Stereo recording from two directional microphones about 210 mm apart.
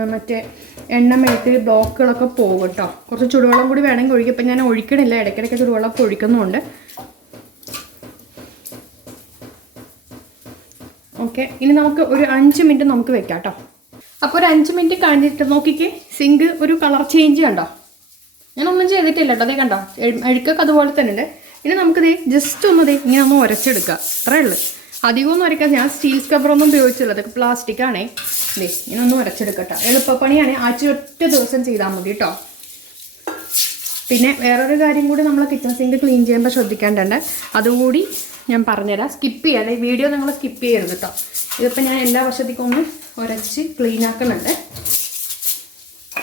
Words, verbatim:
മറ്റേ എണ്ണമെഴുത്തിൽ ബ്ലോക്കുകളൊക്കെ പോകും കേട്ടോ. കുറച്ച് ചുടുവെള്ളം കൂടി വേണമെങ്കിൽ ഒഴിക്കും. ഇപ്പം ഞാൻ ഒഴിക്കണില്ല, ഇടയ്ക്കിടയ്ക്ക് ചുടുവെള്ളമൊക്കെ ഒഴിക്കുന്നുണ്ട്. ഓക്കെ, ഇനി നമുക്ക് ഒരു അഞ്ച് മിനിറ്റ് നമുക്ക് വെക്കാം കേട്ടോ. അപ്പോൾ ഒരു അഞ്ച് മിനിറ്റ് കഴിഞ്ഞിട്ട് നോക്കിക്കേ, സിങ്ക് ഒരു കളർ ചേഞ്ച് കണ്ടോ. ഞാനൊന്നും ചെയ്തിട്ടില്ല കേട്ടോ, അതേ കണ്ടോ, അഴുക്കൊക്കെ അതുപോലെ തന്നെ ഉണ്ട്. ഇനി നമുക്കിത് ജസ്റ്റ് ഒന്ന് ദേ ഇങ്ങനെ ഒന്ന് ഉരച്ചെടുക്കുക, അത്രേ ഉള്ളൂ. അധികമൊന്നും ഉരയ്ക്കാം. ഞാൻ സ്റ്റീൽ സ്ക്രബ്ബറൊന്നും ഉപയോഗിച്ചില്ല, അതൊക്കെ പ്ലാസ്റ്റിക്കാണേ. ദേ ഇങ്ങനെ ഒന്ന് ഉരച്ചെടുക്കട്ടോ. എളുപ്പപ്പണിയാണ്, ആഴ്ച ഒറ്റ ദിവസം ചെയ്താൽ മതി കേട്ടോ. പിന്നെ വേറൊരു കാര്യം കൂടി നമ്മൾ കിച്ചൺ സിങ്ക് ക്ലീൻ ചെയ്യുമ്പോൾ ശ്രദ്ധിക്കേണ്ടതുണ്ട്, അതുകൂടി ഞാൻ പറഞ്ഞുതരാം. സ്കിപ്പ് ചെയ്യാതെ വീഡിയോ നിങ്ങൾ സ്കിപ്പ് ചെയ്യരുത് കേട്ടോ. ഇതിപ്പോൾ ഞാൻ എല്ലാ വശത്തേക്കും ഒന്ന് ഉരച്ച് ക്ലീൻ ആക്കുന്നുണ്ട്.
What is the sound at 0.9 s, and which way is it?
A woman's voice, 45° right (ahead or behind).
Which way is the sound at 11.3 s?
45° right (ahead or behind).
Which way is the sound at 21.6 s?
45° right (ahead or behind).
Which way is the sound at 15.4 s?
45° right (ahead or behind).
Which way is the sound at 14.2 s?
15° right (ahead or behind).